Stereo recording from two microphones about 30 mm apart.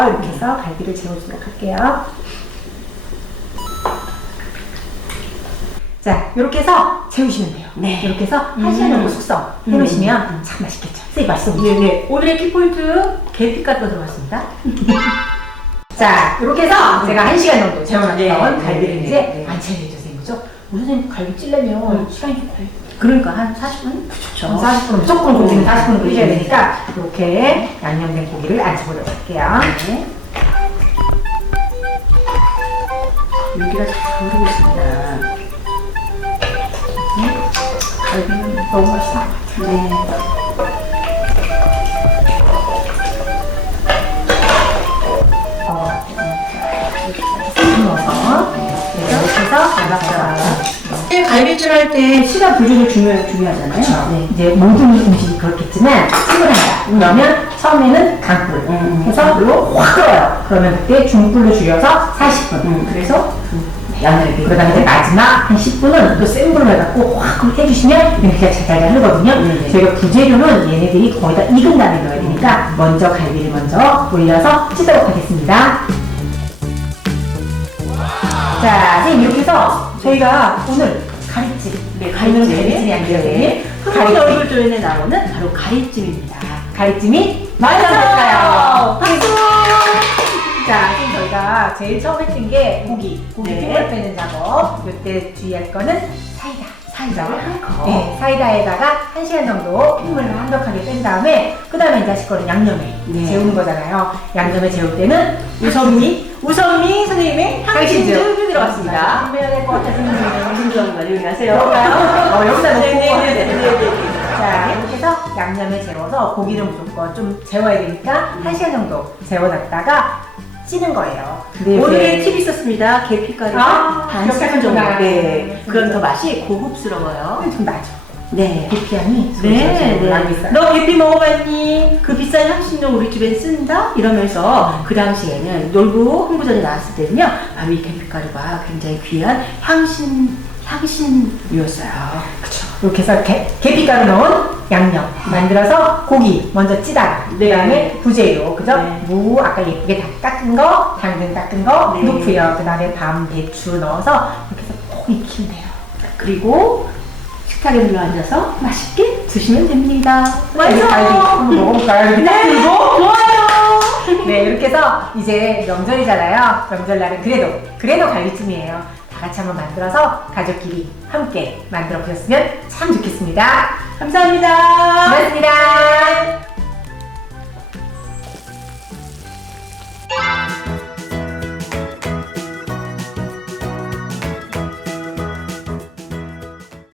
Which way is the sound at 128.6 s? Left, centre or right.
Left.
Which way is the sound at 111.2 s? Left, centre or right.
Left.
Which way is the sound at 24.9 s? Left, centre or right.
Left.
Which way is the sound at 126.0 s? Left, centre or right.
Left.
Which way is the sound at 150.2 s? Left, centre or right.
Left.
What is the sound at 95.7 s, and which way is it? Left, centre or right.
A woman's voice, left.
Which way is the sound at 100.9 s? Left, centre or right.
Centre.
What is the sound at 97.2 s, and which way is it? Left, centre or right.
A woman's voice, left.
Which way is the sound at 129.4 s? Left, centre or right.
Left.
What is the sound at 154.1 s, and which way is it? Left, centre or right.
Speech, left.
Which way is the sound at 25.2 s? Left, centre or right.
Centre.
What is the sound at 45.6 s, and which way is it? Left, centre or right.
Ice cream truck, centre.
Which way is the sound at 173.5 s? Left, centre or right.
Centre.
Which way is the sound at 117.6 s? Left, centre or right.
Left.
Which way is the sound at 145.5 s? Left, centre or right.
Left.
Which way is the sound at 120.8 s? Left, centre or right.
Left.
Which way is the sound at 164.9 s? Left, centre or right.
Centre.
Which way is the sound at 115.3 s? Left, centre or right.
Centre.